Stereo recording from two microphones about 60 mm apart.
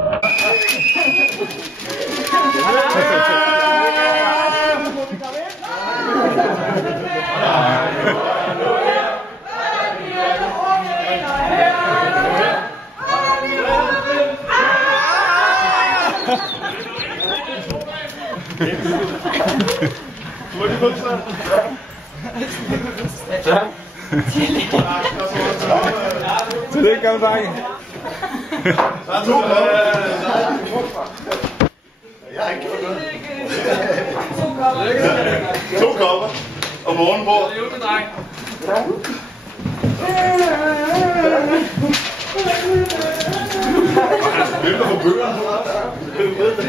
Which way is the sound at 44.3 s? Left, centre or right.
Centre.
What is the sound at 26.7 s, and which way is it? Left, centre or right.
Speech, left.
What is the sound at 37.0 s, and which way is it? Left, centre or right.
Speech, left.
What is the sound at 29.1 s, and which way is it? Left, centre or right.
Speech, left.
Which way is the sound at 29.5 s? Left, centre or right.
Centre.